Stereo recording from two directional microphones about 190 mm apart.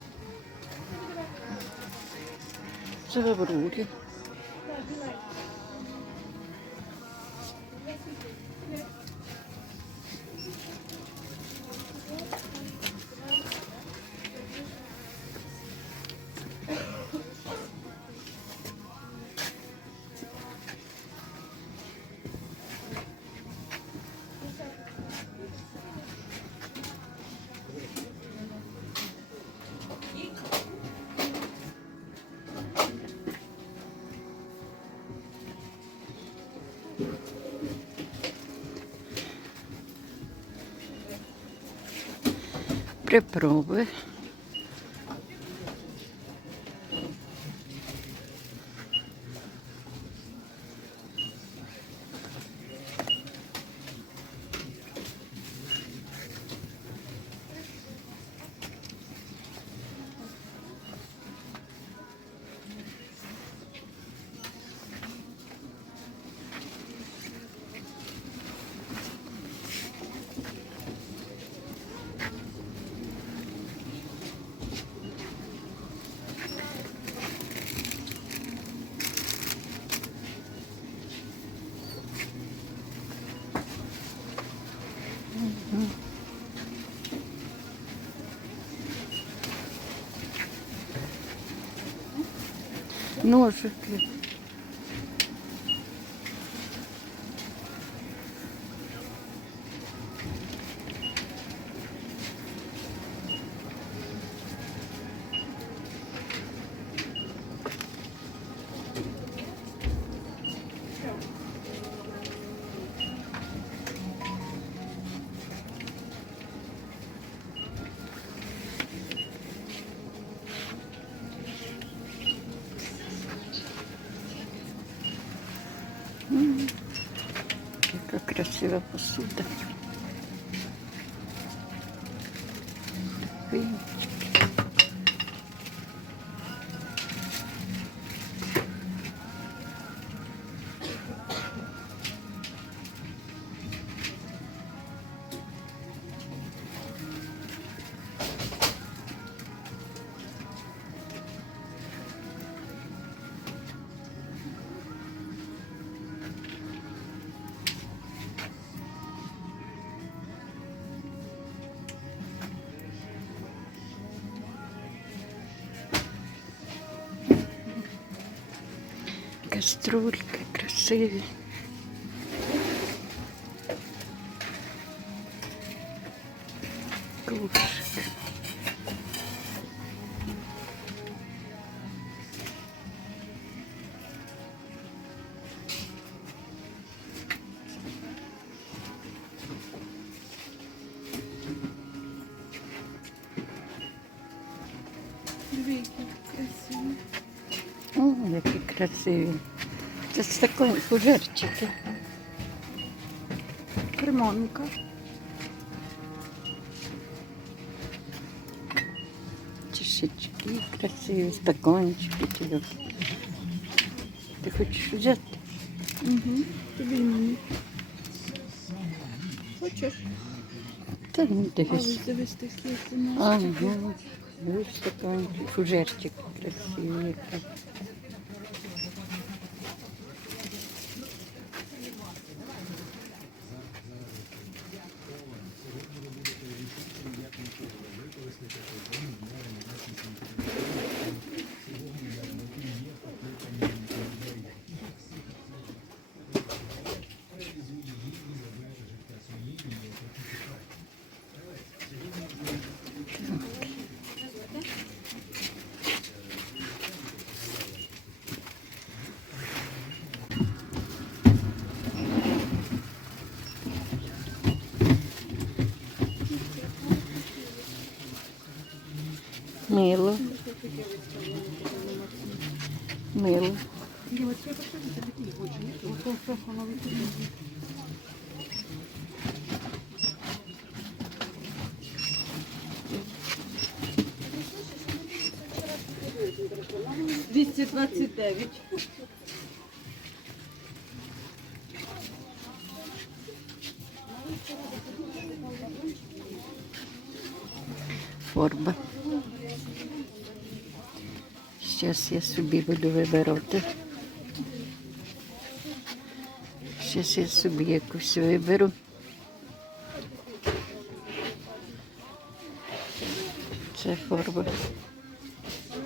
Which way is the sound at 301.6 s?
5° right (ahead or behind).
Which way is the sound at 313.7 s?
Centre (ahead or behind).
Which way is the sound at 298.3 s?
5° right (ahead or behind).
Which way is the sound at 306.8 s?
Centre (ahead or behind).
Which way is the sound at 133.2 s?
15° right (ahead or behind).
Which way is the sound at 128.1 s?
5° right (ahead or behind).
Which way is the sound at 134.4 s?
40° left (ahead or behind).